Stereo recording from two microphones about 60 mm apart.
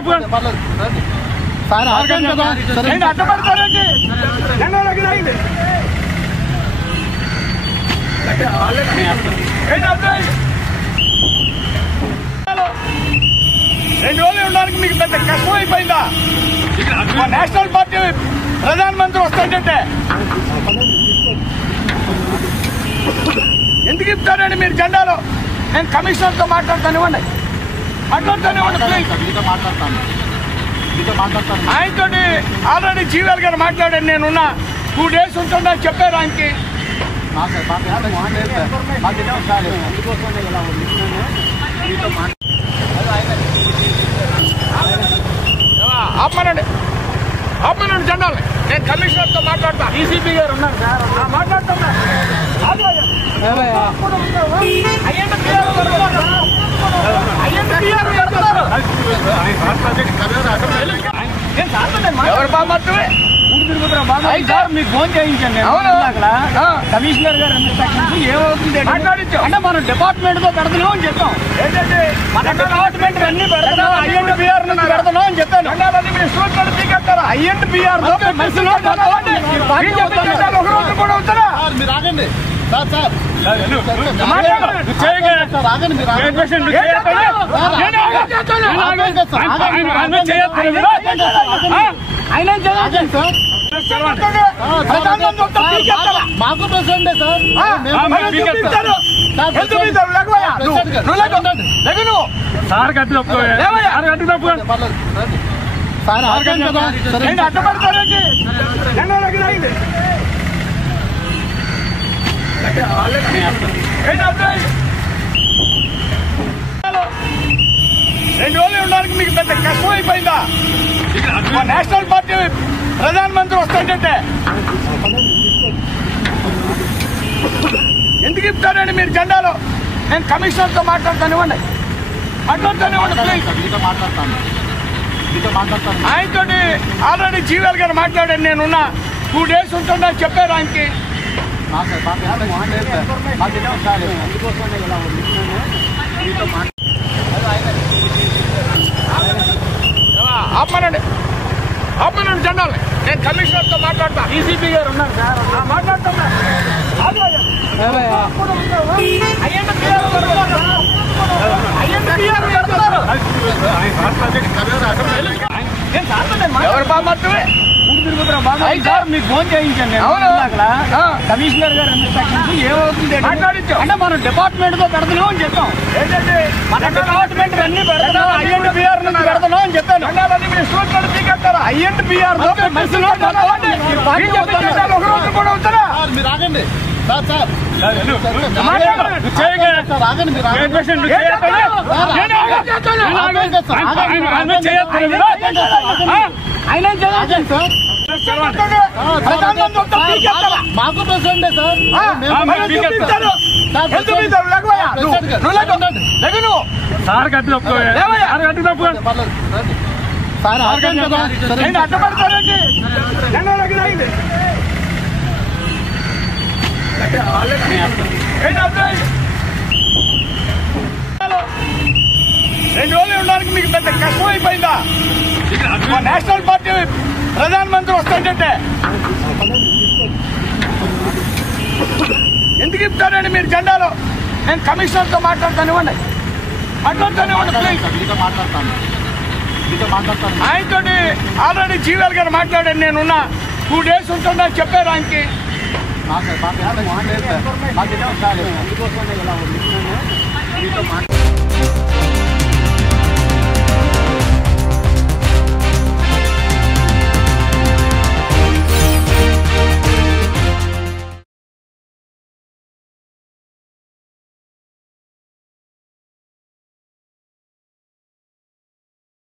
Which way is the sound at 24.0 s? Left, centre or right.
Centre.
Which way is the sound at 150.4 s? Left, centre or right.
Centre.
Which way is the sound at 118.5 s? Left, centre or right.
Centre.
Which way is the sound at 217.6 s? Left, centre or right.
Centre.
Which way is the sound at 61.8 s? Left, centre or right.
Centre.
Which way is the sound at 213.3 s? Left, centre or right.
Left.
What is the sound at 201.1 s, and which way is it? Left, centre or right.
Speech, centre.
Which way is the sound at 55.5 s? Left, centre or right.
Centre.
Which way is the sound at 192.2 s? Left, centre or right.
Centre.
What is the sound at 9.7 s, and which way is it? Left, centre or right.
Speech, centre.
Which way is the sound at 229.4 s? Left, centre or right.
Left.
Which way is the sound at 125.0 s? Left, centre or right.
Left.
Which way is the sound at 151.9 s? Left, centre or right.
Centre.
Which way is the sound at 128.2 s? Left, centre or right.
Centre.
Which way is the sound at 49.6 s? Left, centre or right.
Centre.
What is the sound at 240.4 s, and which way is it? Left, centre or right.
Speech, centre.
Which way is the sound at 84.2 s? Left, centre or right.
Centre.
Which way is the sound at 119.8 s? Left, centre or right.
Centre.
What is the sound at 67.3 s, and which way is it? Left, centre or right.
Vehicle, right.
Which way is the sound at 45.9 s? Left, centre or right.
Centre.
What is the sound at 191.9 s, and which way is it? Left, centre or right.
Speech, centre.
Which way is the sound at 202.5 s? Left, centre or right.
Centre.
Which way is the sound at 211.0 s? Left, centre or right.
Left.